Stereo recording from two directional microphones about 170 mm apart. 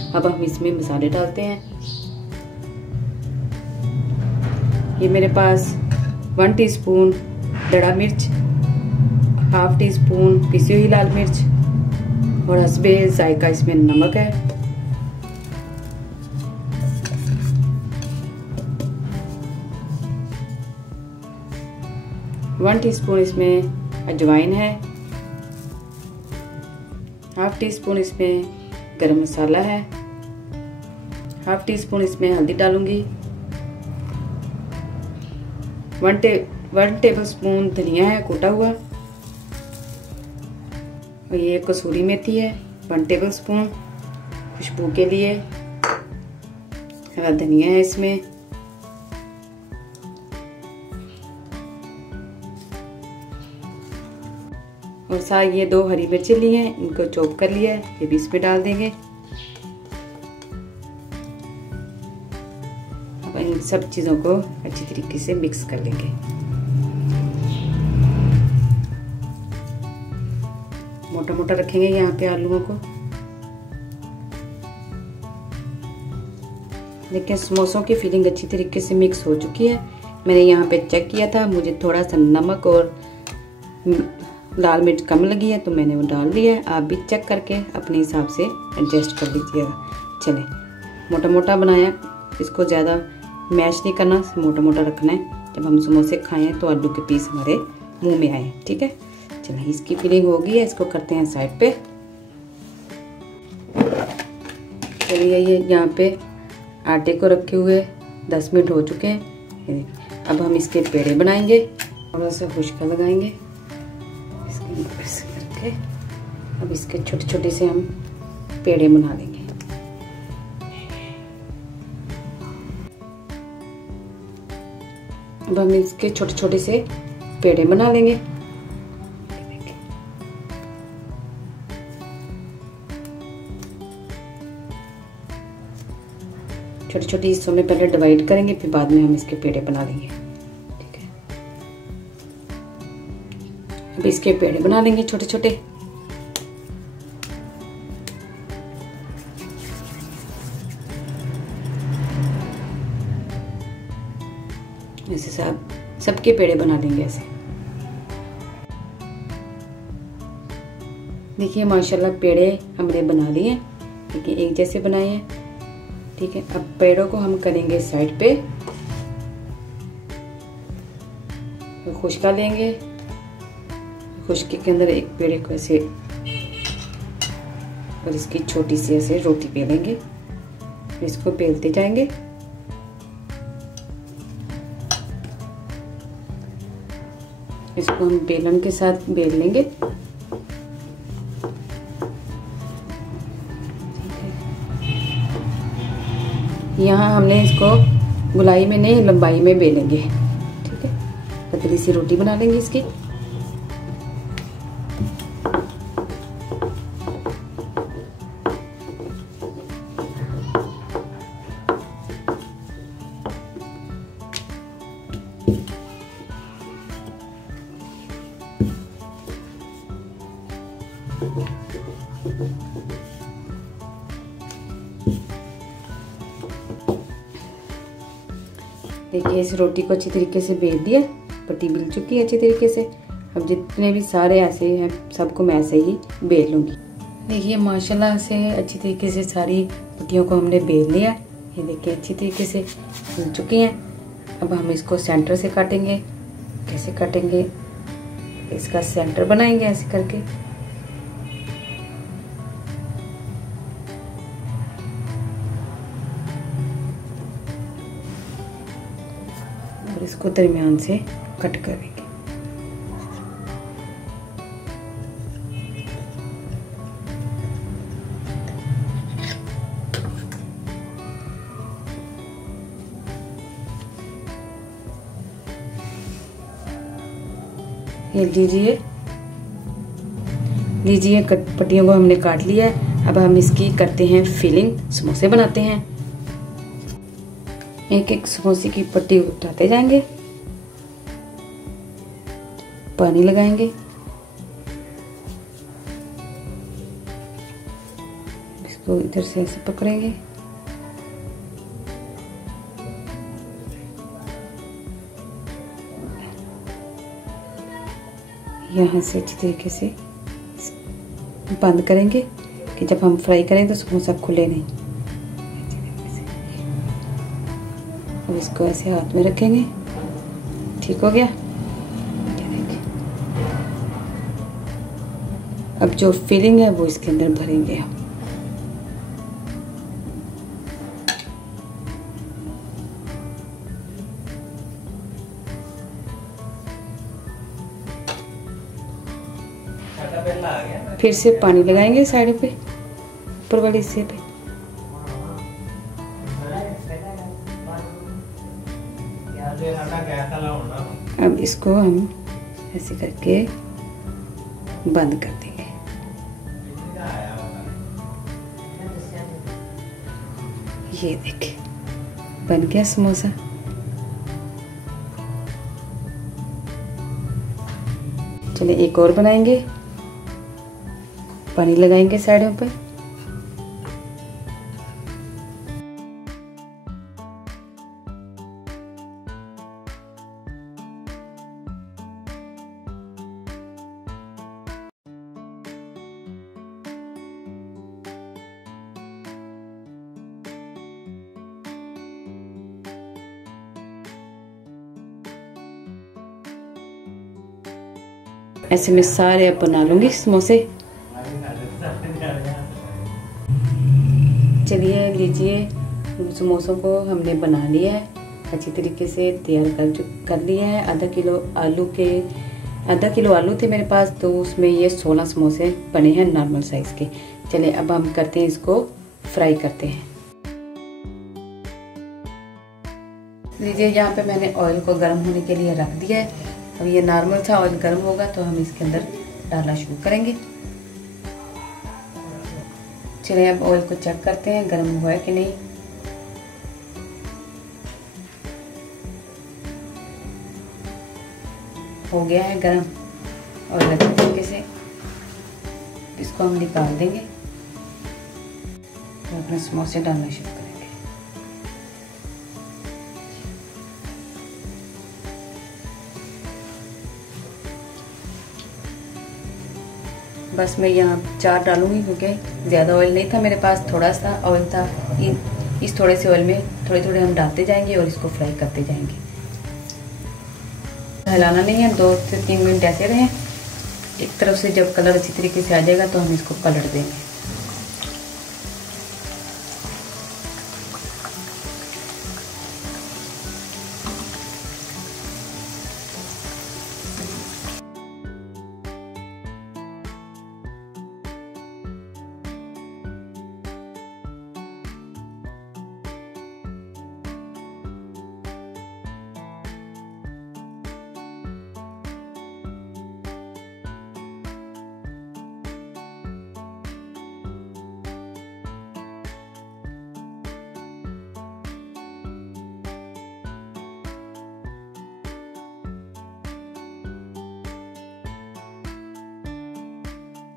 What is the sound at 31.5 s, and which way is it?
Speech, 45° right (ahead or behind).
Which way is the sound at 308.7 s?
35° right (ahead or behind).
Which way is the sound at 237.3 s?
35° right (ahead or behind).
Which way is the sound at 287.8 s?
30° right (ahead or behind).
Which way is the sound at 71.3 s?
45° right (ahead or behind).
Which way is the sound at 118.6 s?
35° right (ahead or behind).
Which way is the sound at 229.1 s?
35° right (ahead or behind).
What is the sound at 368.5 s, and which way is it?
A woman's voice, 25° right (ahead or behind).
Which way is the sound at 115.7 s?
15° right (ahead or behind).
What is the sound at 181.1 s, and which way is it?
A woman's voice, 40° right (ahead or behind).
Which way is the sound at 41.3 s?
45° right (ahead or behind).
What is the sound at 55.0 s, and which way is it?
A woman's voice, 40° right (ahead or behind).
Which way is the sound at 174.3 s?
35° right (ahead or behind).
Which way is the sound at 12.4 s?
45° right (ahead or behind).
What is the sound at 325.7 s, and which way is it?
A woman's voice, 30° right (ahead or behind).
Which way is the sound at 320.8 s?
35° right (ahead or behind).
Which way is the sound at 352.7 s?
45° right (ahead or behind).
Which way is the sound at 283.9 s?
40° right (ahead or behind).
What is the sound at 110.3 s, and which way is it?
Speech, 30° right (ahead or behind).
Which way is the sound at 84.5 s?
35° right (ahead or behind).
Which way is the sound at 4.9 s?
40° right (ahead or behind).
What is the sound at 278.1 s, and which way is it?
Speech, 35° right (ahead or behind).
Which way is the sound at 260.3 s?
40° right (ahead or behind).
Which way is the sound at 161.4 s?
40° right (ahead or behind).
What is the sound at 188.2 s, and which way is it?
A woman's voice, 30° right (ahead or behind).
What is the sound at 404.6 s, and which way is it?
A woman's voice, 35° right (ahead or behind).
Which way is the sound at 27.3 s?
45° right (ahead or behind).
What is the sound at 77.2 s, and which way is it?
A woman's voice, 40° right (ahead or behind).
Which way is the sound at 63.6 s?
40° right (ahead or behind).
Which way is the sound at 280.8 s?
35° right (ahead or behind).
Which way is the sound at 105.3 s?
35° right (ahead or behind).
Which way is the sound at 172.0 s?
35° right (ahead or behind).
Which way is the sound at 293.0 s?
30° right (ahead or behind).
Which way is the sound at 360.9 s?
45° right (ahead or behind).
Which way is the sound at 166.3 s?
35° right (ahead or behind).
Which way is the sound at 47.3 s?
45° right (ahead or behind).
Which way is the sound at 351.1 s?
40° right (ahead or behind).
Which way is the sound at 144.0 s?
35° right (ahead or behind).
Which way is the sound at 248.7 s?
30° right (ahead or behind).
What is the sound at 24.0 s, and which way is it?
Speech, 40° right (ahead or behind).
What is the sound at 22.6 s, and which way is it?
Speech, 40° right (ahead or behind).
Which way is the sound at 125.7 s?
35° right (ahead or behind).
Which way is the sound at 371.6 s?
25° right (ahead or behind).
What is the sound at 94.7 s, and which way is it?
Speech, 40° right (ahead or behind).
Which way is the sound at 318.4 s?
30° right (ahead or behind).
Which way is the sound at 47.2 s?
40° right (ahead or behind).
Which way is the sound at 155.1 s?
40° right (ahead or behind).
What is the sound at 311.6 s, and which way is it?
A woman's voice, 30° right (ahead or behind).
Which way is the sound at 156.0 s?
35° right (ahead or behind).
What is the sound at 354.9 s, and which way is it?
Speech, 50° right (ahead or behind).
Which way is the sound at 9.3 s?
45° right (ahead or behind).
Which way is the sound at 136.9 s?
35° right (ahead or behind).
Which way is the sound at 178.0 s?
35° right (ahead or behind).